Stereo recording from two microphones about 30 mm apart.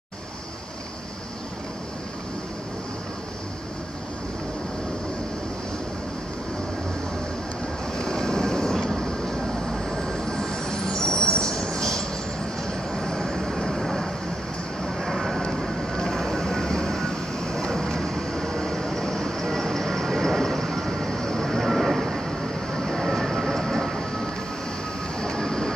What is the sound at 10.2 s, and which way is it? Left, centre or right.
Train, centre.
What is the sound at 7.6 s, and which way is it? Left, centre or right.
Vehicle, centre.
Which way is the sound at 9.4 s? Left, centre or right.
Centre.